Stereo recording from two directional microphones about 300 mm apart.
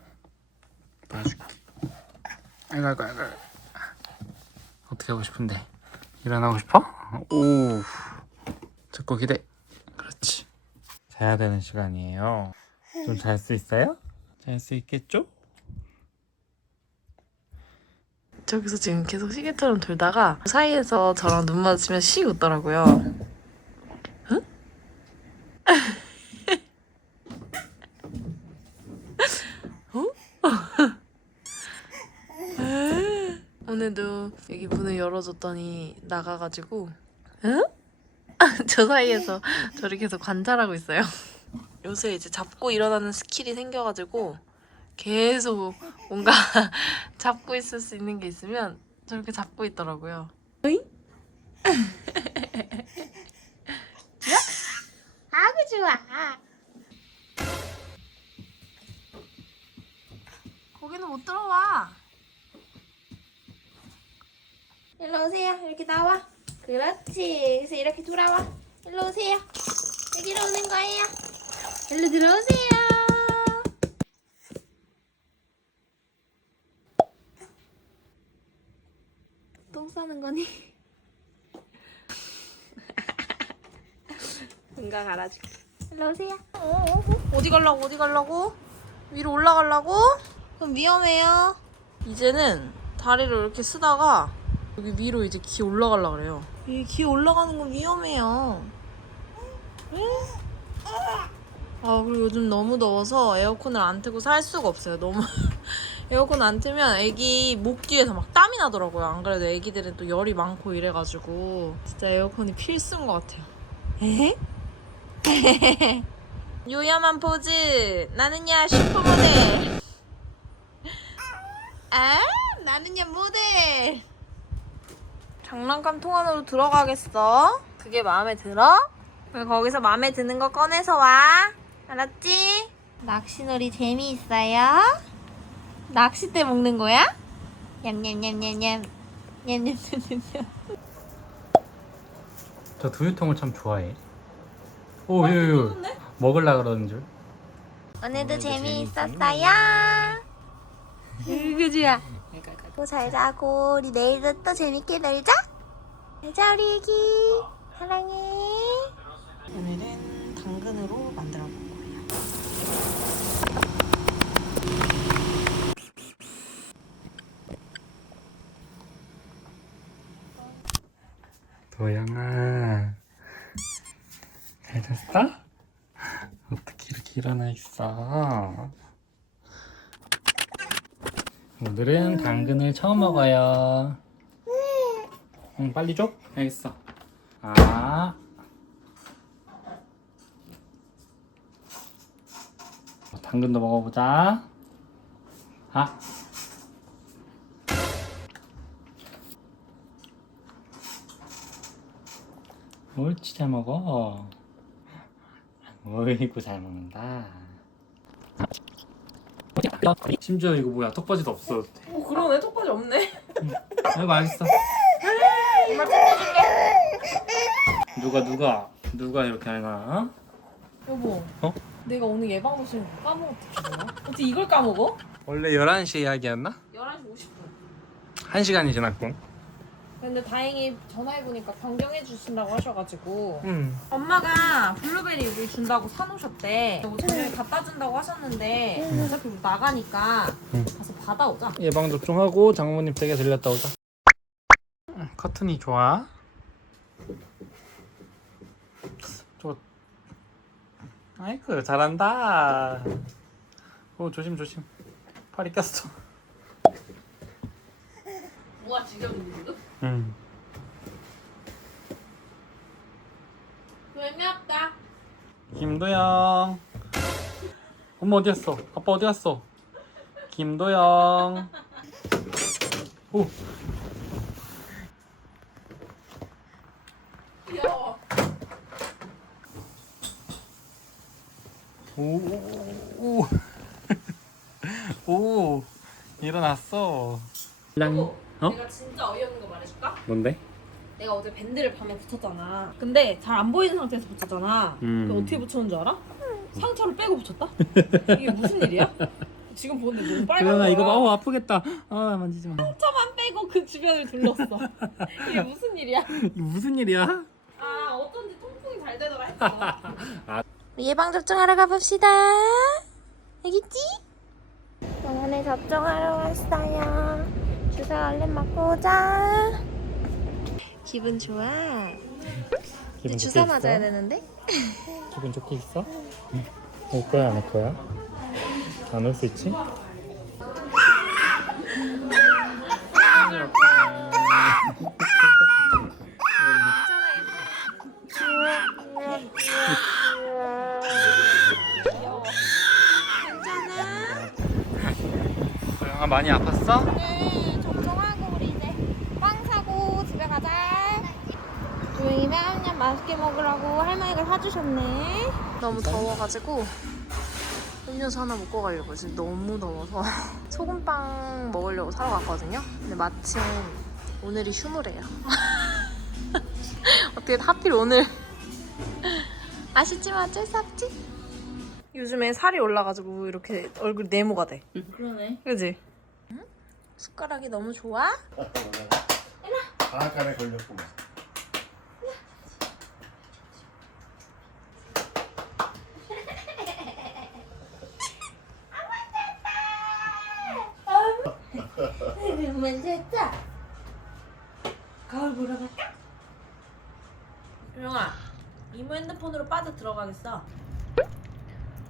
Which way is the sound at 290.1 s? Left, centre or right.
Centre.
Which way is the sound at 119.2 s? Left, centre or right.
Centre.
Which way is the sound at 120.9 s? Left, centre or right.
Centre.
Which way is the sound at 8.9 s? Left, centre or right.
Centre.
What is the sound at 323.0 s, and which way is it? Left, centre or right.
A woman's voice, right.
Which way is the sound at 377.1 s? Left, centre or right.
Centre.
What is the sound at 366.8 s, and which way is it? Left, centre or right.
A woman's voice, centre.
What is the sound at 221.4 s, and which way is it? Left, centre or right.
Speech, centre.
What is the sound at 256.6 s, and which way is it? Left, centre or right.
Plop, centre.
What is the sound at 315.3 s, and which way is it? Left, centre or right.
Female singing, centre.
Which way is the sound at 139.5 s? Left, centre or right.
Centre.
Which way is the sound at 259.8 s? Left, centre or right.
Centre.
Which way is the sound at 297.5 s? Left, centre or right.
Centre.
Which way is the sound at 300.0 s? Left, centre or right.
Centre.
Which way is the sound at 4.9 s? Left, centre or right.
Centre.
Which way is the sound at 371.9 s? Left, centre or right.
Centre.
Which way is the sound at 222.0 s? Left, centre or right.
Left.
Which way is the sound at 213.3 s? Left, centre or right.
Centre.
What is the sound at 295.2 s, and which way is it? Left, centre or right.
Speech, right.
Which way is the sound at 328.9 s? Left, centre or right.
Right.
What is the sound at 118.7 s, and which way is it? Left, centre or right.
Speech, centre.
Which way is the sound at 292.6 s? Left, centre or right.
Centre.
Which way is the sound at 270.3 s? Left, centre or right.
Centre.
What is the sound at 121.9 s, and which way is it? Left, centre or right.
A woman's voice, centre.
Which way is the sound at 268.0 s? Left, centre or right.
Centre.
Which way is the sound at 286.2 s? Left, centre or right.
Centre.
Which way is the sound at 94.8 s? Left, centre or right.
Centre.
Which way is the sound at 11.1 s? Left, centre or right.
Centre.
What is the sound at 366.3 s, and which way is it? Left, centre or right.
Whimper, centre.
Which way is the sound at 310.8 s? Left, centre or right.
Centre.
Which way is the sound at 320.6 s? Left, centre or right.
Right.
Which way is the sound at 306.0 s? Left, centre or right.
Centre.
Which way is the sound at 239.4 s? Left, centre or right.
Centre.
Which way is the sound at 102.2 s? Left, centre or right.
Right.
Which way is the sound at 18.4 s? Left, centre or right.
Centre.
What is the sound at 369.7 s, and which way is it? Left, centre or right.
Speech, centre.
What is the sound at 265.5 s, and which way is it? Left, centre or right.
Music, centre.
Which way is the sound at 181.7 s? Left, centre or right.
Centre.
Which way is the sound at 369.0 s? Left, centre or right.
Centre.